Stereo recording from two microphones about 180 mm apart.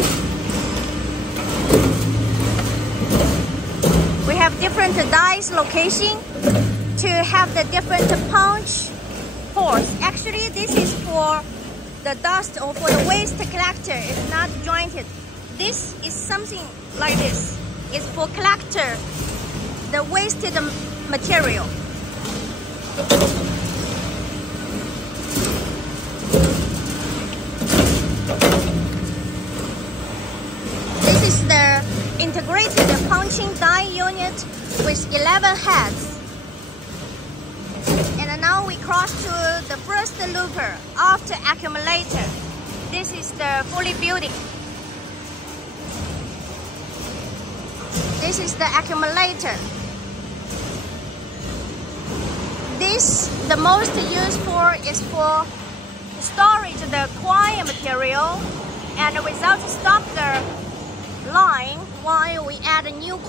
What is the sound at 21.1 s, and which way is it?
Speech, 15° right (ahead or behind).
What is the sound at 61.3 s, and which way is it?
A woman's voice, 15° right (ahead or behind).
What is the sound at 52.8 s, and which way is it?
A woman's voice, 20° right (ahead or behind).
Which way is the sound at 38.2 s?
15° right (ahead or behind).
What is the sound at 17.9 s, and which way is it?
Speech, 5° right (ahead or behind).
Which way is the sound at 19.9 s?
15° right (ahead or behind).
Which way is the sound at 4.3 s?
10° right (ahead or behind).